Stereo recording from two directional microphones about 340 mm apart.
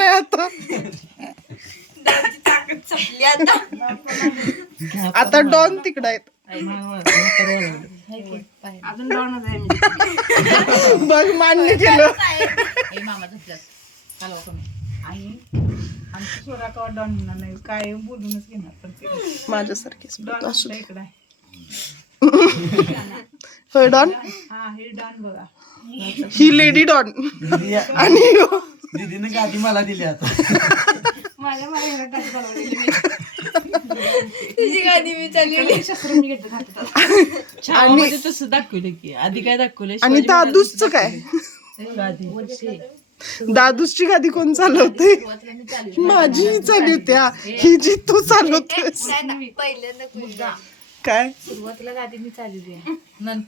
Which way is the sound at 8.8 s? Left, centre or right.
Centre.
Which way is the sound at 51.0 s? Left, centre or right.
Centre.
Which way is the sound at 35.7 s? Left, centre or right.
Centre.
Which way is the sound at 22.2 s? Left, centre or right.
Centre.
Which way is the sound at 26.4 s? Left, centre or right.
Centre.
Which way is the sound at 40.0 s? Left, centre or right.
Centre.